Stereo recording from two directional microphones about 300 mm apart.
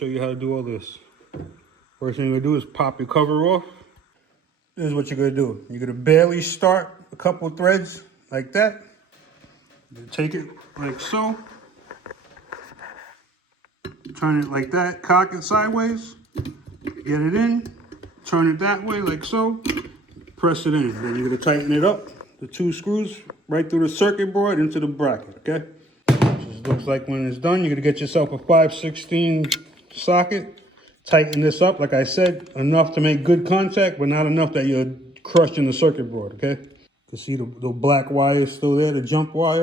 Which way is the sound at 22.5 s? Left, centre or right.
Centre.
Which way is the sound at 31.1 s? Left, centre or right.
Centre.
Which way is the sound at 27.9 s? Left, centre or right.
Centre.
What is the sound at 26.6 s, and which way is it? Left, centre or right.
Speech, centre.